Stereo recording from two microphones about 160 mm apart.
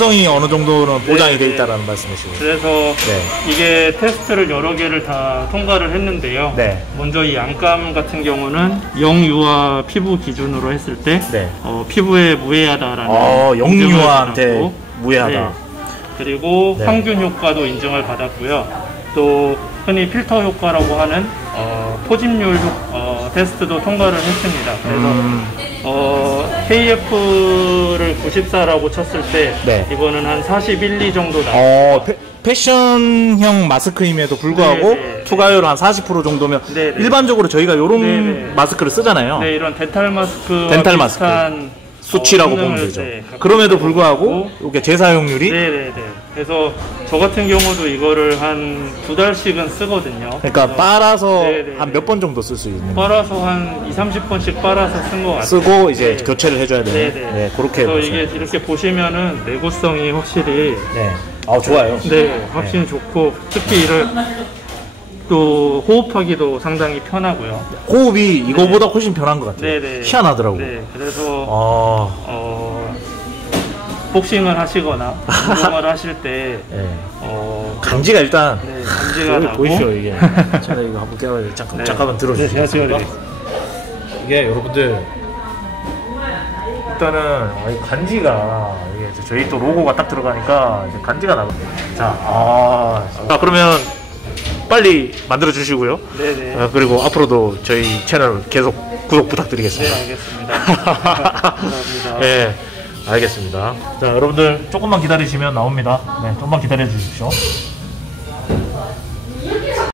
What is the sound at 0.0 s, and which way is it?
A man's voice, 35° right (ahead or behind).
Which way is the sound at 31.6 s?
30° right (ahead or behind).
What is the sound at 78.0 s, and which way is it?
Speech, 15° right (ahead or behind).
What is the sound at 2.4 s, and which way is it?
A man's voice, 10° right (ahead or behind).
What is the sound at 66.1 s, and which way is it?
Speech, 5° right (ahead or behind).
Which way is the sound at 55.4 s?
25° right (ahead or behind).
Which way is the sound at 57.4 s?
15° right (ahead or behind).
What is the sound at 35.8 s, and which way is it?
A man's voice, 20° right (ahead or behind).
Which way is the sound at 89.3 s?
10° right (ahead or behind).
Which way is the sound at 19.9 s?
5° right (ahead or behind).